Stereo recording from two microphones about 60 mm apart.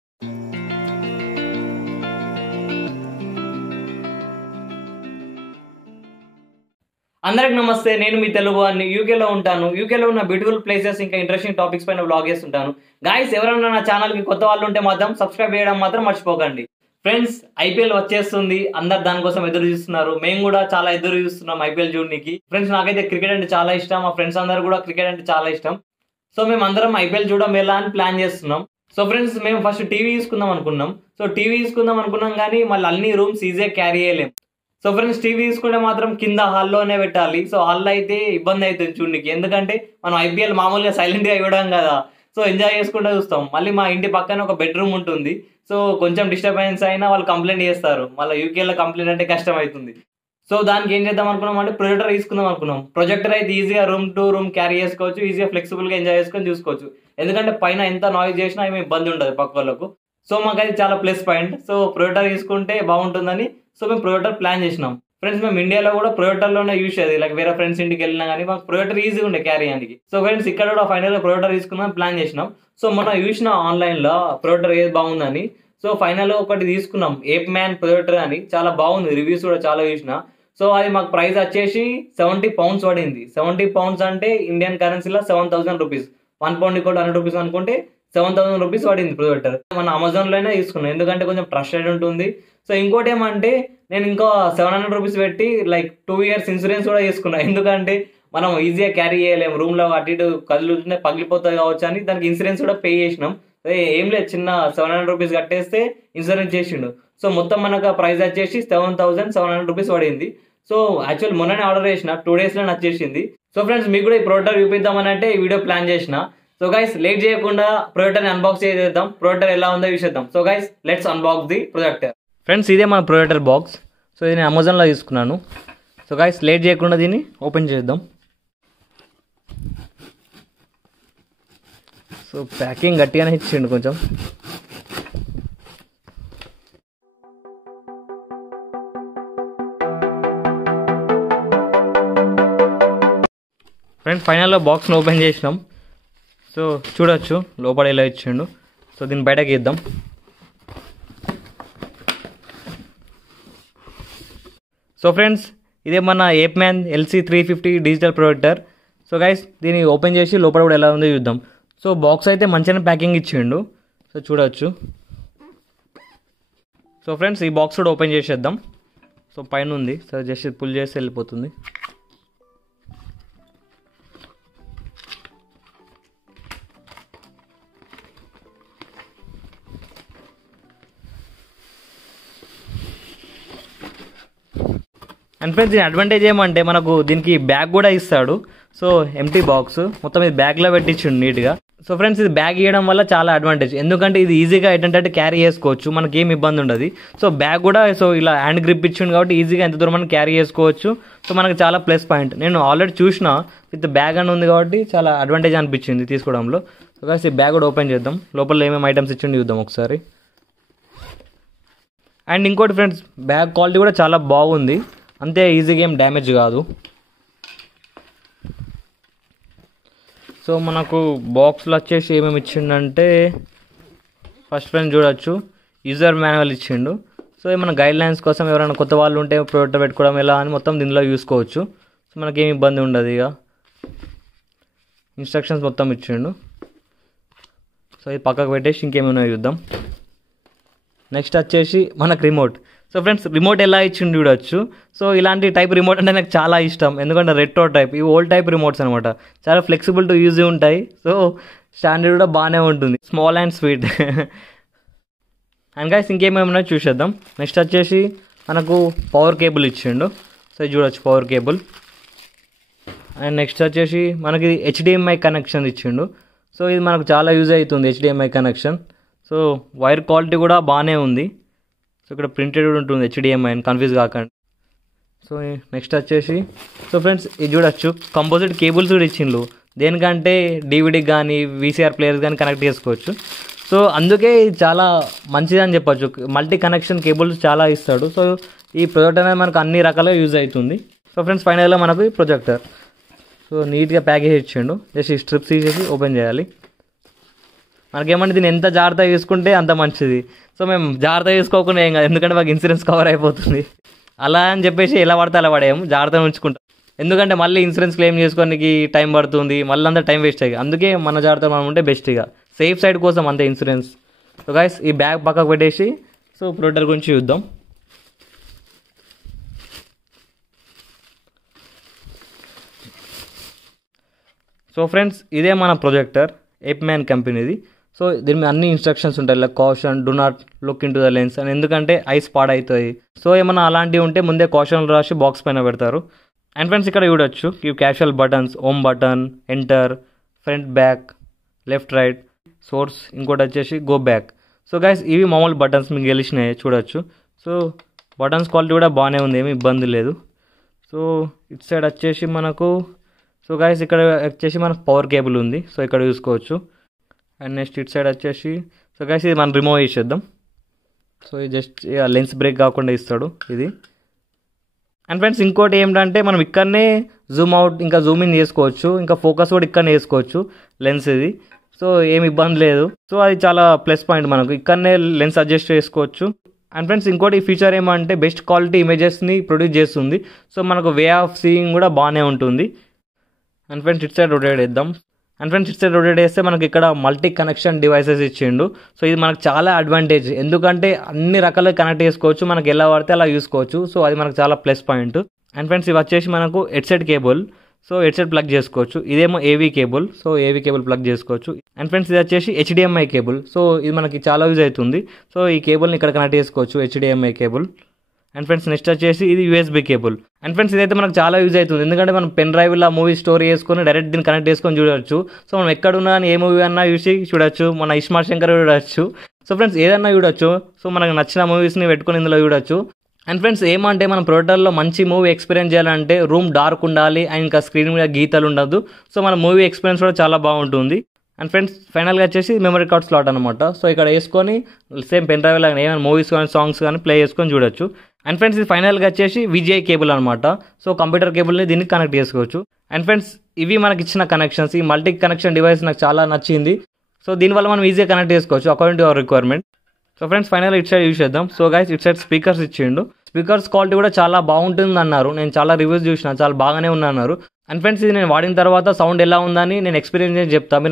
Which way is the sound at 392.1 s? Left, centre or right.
Centre.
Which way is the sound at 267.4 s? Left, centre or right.
Right.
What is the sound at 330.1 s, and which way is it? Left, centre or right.
Speech, right.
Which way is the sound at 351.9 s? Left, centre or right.
Left.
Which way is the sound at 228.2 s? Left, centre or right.
Right.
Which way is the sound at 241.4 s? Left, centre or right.
Right.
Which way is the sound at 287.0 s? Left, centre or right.
Left.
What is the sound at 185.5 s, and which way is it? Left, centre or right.
Speech, right.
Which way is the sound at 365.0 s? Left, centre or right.
Centre.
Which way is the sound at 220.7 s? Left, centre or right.
Centre.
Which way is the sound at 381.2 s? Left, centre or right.
Right.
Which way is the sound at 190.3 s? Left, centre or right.
Right.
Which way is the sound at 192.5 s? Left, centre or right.
Left.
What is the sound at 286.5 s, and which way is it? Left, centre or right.
Speech, left.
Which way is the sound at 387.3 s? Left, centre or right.
Right.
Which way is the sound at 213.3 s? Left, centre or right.
Right.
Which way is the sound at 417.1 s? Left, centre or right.
Centre.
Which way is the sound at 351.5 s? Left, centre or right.
Centre.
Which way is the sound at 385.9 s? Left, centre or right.
Centre.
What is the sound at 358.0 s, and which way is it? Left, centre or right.
Speech, centre.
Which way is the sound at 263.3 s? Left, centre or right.
Left.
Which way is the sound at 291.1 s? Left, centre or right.
Centre.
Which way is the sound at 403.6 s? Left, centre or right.
Right.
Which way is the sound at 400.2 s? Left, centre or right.
Right.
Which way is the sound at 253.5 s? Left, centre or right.
Centre.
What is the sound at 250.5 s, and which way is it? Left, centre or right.
Speech, right.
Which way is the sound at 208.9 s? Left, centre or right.
Right.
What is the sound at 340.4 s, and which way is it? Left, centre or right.
Speech, centre.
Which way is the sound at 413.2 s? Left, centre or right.
Right.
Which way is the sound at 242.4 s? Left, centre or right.
Right.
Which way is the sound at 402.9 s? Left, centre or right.
Right.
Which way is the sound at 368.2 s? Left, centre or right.
Right.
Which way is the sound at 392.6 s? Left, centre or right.
Centre.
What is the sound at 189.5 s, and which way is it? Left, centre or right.
Speech, right.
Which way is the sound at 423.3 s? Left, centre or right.
Centre.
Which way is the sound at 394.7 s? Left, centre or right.
Centre.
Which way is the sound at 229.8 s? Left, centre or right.
Right.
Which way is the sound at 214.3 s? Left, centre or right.
Right.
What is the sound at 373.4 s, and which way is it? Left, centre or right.
Speech, centre.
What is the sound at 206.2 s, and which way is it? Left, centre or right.
A man's voice, centre.